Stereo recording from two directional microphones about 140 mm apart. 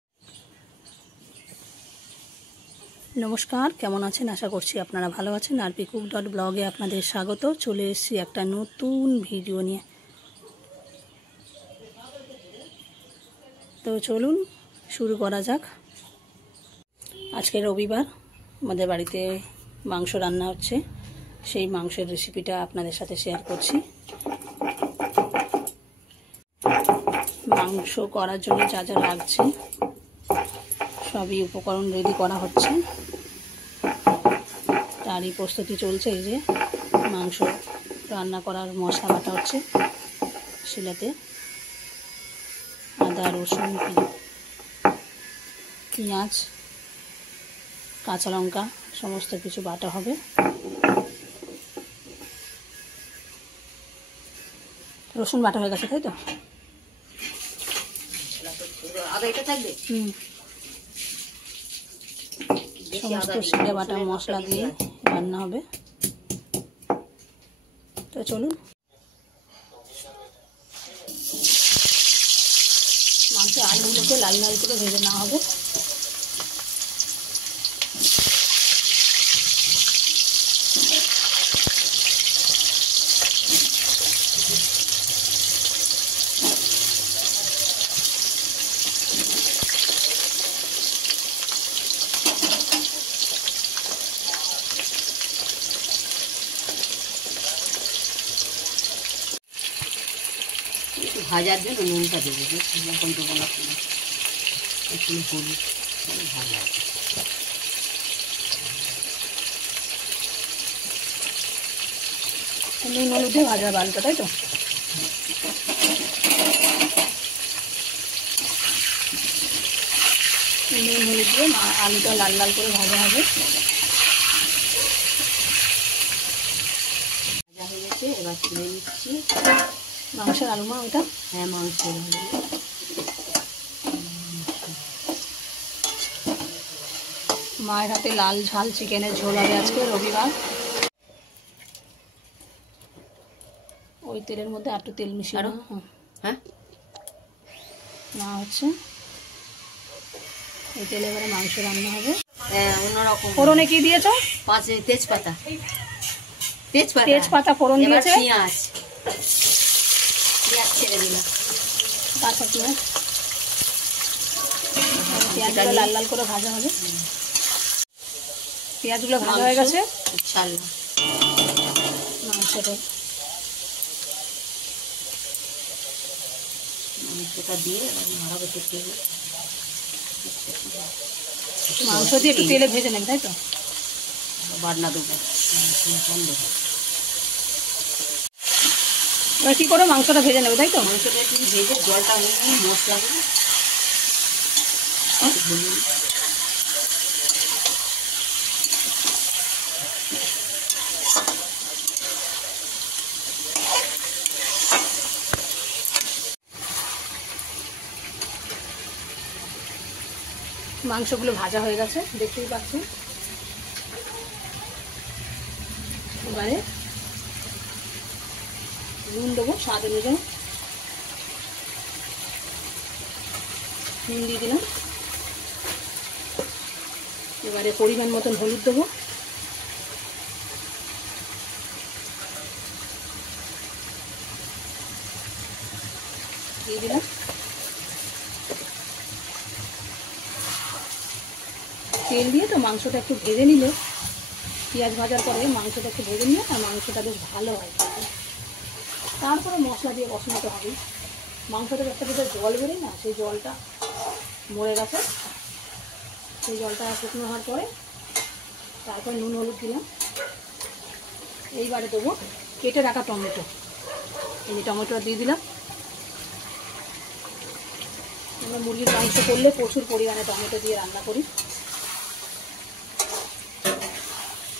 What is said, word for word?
নমস্কার, কেমন আছেন? আশা করছি আপনারা ভালো আছেন। আরপি কুক ডট ব্লগে আপনাদের স্বাগত। চলে এসেছি একটা নতুন ভিডিও নিয়ে। তো চলুন শুরু করা যাক। আজকে রবিবার, আমাদের বাড়িতে মাংস রান্না হচ্ছে। সেই মাংসের রেসিপিটা আপনাদের সাথে শেয়ার করছি। মাংস করার জন্য যা যা লাগছে সবই উপকরণ রেডি করা হচ্ছে, তারই প্রস্তুতি চলছে। এই যে মাংস রান্না করার মশলা বাটা হচ্ছে শিলাতে, আদা রসুন পেঁয়াজ কাঁচা লঙ্কা সমস্ত কিছু বাটা হবে। রসুন বাটা হয়ে গেছে, তাই তো? হুম, সমস্ত শিলে বাটা মশলা দিয়ে রান্না হবে। তো চলুন, মাংসের আলুগুলোকে লাল লাল করে ভেজে নেওয়া হবে। ভাজার জন্য নুনটা দেবো, যখন দেবো না একটু হলুদ ভাজা। নুন হলুদে ভাজা বালটা, তাই তো? নুন হলুদ দিয়ে আলুটা লাল লাল করে ভাজা হবে। ভাজা হয়ে গেছে, এবার তুলে নিচ্ছি। মাংসের আলু মা ওটা? হ্যাঁ, মাংসের আলু। মায়ের হাতে লাল ঝাল চিকেনের ঝোল হবে আজকে রবিবার। ওই তেলের মধ্যে আর একটু তেল মিশিয়ে দাও। হ্যাঁ, না হচ্ছে এই তেলে এবারে মাংস রান্না হবে। হ্যাঁ, অন্যরকম। ফোড়নে কি দিয়েছ? পাঁচ তেজপাতা তেজপাতা তেজপাতা ফোড়ন দিয়েছে। পেঁয়াজ পেঁয়াজ ছেড়ে দিলাম, কাঁচা পেঁয়াজ পেঁয়াজগুলো লাল লাল করে ভাজা হবে। পেঁয়াজগুলো ভাজা হয়ে গেছে, ছাড়লাম মাংসটা। মাংসটা দিয়ে নাড়াবো, মাংস দিয়ে একটু তেলে ভেজে নেন, তাই তো? বাটনা দেবো। এবার কি করে মাংসটা ভেজে নেবে, তাই তো? মাংসটা একটু ভেজে জলটা হয়ে গেলে মশলা দেবো। মাংসগুলো ভাজা হয়ে গেছে, দেখতেই পাচ্ছেন। এবারে নুন দেবো স্বাদ অনুযায়ী। নুন দিয়ে দিলাম। এবারে পরিমাণ মতন হলুদ দেবো। দিয়ে দিলাম। তেল দিয়ে তো মাংসটা একটু ভেজে নিলে, পেঁয়াজ ভাজার পরে মাংসটা একটু ভেজে নিলে আর মাংসটা বেশ ভালো হয়। তারপরে মশলা দিয়ে কষাতে হবে। মাংসটার একটা যেটা জল বেরোয় না, সেই জলটা মরে গেছে। সেই জলটা শুকনো হওয়ার পরে তারপর নুন হলুদ দিলাম। এইবারে দেবো কেটে রাখা টমেটো। এই যে টমেটোটা দিয়ে দিলাম। আমরা মুরগির মাংস করলে প্রচুর পরিমাণে টমেটো দিয়ে রান্না করি।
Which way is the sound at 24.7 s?
20° left (ahead or behind).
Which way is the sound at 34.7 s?
5° left (ahead or behind).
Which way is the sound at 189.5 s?
Centre (ahead or behind).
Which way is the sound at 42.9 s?
Centre (ahead or behind).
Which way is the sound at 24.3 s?
20° left (ahead or behind).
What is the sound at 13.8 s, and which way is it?
Speech, 10° left (ahead or behind).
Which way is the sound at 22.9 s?
20° left (ahead or behind).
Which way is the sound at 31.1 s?
10° left (ahead or behind).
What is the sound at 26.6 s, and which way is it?
Dog, 15° left (ahead or behind).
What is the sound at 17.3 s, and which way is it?
Speech, 5° left (ahead or behind).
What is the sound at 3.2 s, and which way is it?
Speech, 15° left (ahead or behind).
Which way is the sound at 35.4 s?
10° left (ahead or behind).